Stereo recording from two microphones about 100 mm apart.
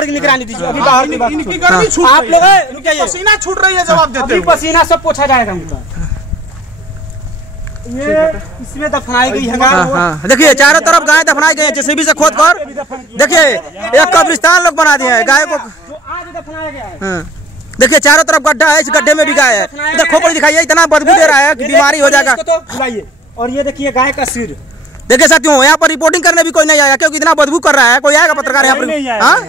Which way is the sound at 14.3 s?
40° left (ahead or behind).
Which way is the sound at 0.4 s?
45° left (ahead or behind).